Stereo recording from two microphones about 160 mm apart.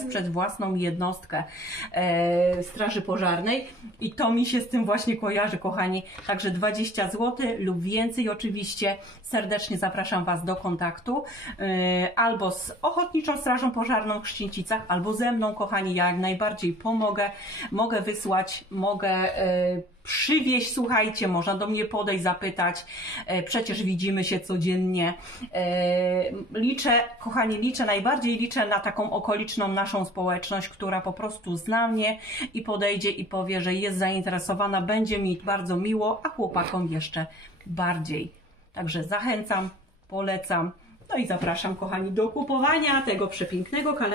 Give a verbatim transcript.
przez własną jednostkę e, Straży Pożarnej i to mi się z tym właśnie kojarzy, kochani. Także dwadzieścia złotych lub więcej oczywiście. Serdecznie zapraszam Was do kontaktu e, albo z Ochotniczą Strażą Pożarną w Chrzcińcicach, albo ze mną, kochani. Ja jak najbardziej pomogę, mogę wysłać, mogę e, przywieźć, słuchajcie, można do mnie podejść, zapytać, przecież widzimy się codziennie. Liczę, kochani, liczę, najbardziej liczę na taką okoliczną naszą społeczność, która po prostu zna mnie i podejdzie i powie, że jest zainteresowana, będzie mi bardzo miło, a chłopakom jeszcze bardziej. Także zachęcam, polecam, no i zapraszam, kochani, do kupowania tego przepięknego kalendarza.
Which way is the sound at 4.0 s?
20° left (ahead or behind).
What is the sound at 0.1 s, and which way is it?
Speech, 20° left (ahead or behind).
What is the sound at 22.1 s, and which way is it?
A woman's voice, 20° left (ahead or behind).